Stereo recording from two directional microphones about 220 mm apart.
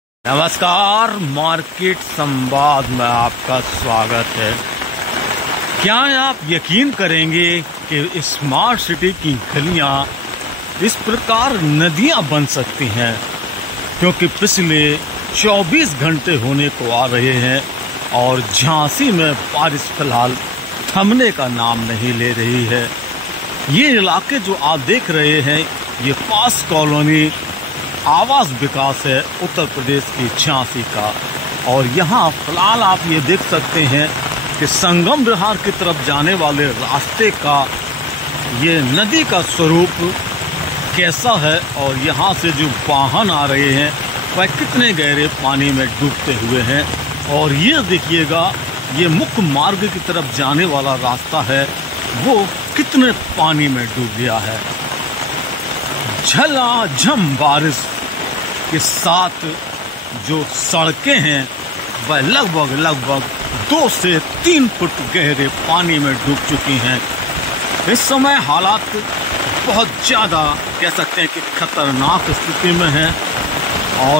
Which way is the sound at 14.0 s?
10° right (ahead or behind).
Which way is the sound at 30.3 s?
10° right (ahead or behind).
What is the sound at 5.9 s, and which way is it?
Speech, 10° right (ahead or behind).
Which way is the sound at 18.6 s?
10° right (ahead or behind).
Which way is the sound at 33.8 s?
10° right (ahead or behind).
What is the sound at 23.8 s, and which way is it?
Speech, 10° right (ahead or behind).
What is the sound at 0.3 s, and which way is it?
Speech, 5° right (ahead or behind).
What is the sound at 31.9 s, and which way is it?
Speech, 15° right (ahead or behind).